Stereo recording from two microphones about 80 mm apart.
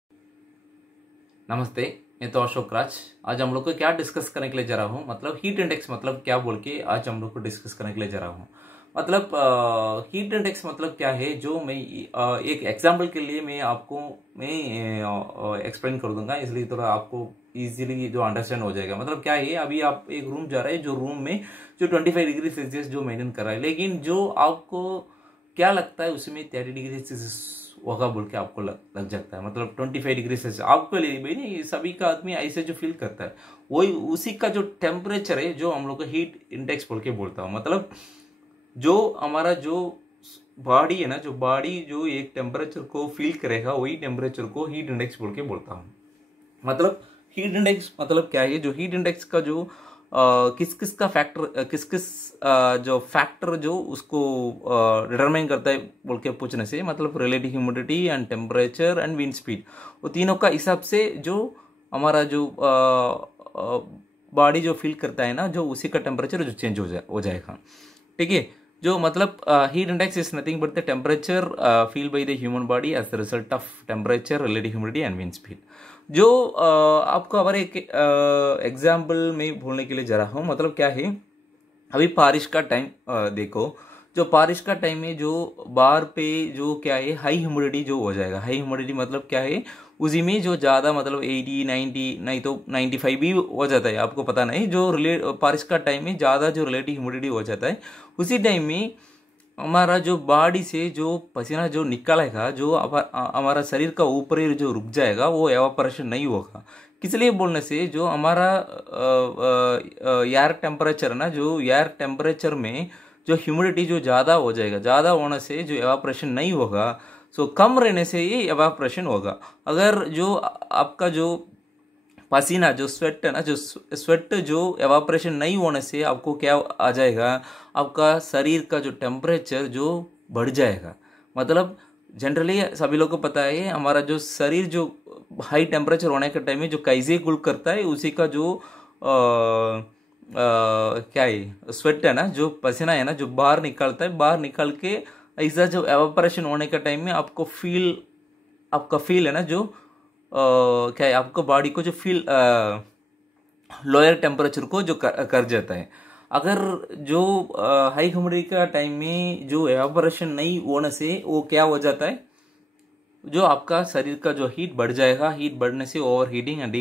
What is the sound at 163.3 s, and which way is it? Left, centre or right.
Speech, centre.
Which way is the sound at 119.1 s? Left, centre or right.
Centre.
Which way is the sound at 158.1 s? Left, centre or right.
Right.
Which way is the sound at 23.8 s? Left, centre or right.
Right.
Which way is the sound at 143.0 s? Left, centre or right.
Centre.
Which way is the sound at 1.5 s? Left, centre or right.
Centre.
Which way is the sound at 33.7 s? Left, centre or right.
Centre.